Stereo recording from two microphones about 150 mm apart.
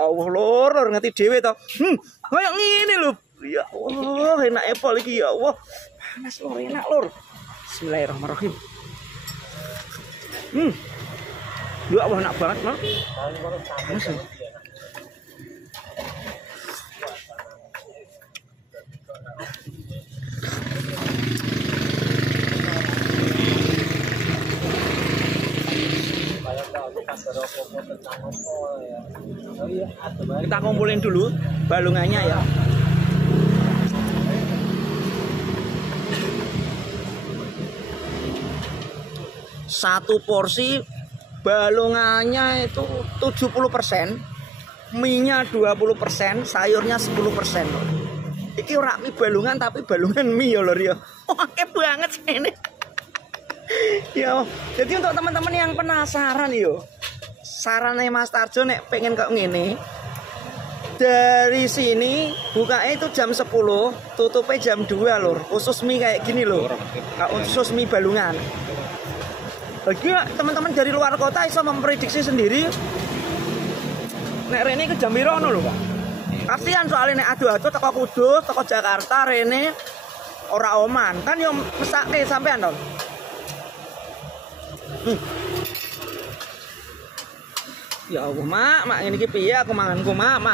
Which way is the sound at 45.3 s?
20° left (ahead or behind).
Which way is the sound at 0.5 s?
30° left (ahead or behind).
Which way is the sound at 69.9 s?
25° left (ahead or behind).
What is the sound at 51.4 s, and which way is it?
Speech, 10° left (ahead or behind).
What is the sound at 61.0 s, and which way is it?
Speech, 25° left (ahead or behind).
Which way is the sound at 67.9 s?
20° left (ahead or behind).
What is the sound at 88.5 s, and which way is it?
Speech, 30° left (ahead or behind).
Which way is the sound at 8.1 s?
15° left (ahead or behind).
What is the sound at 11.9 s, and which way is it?
Speech, 20° left (ahead or behind).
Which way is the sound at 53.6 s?
25° left (ahead or behind).